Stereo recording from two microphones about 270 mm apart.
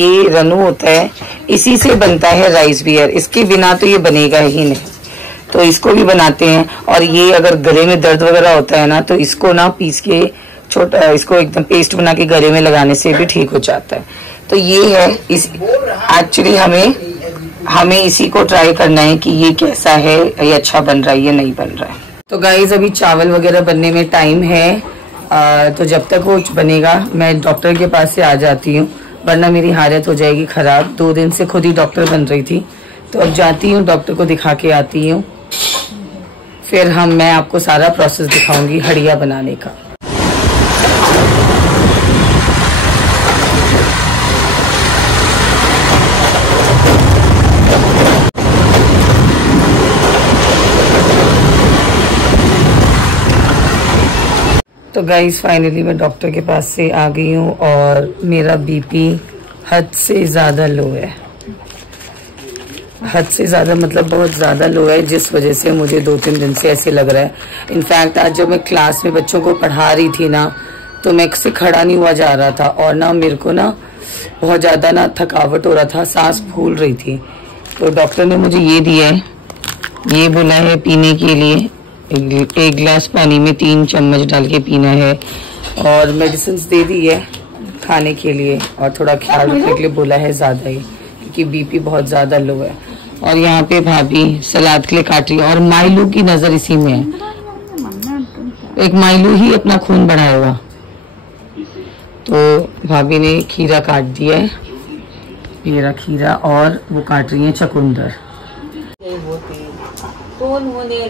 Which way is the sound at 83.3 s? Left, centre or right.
Centre.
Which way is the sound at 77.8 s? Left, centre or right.
Right.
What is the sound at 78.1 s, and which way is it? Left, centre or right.
Speech, centre.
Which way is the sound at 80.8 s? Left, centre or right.
Centre.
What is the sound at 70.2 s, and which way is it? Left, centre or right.
Speech, right.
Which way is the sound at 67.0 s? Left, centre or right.
Right.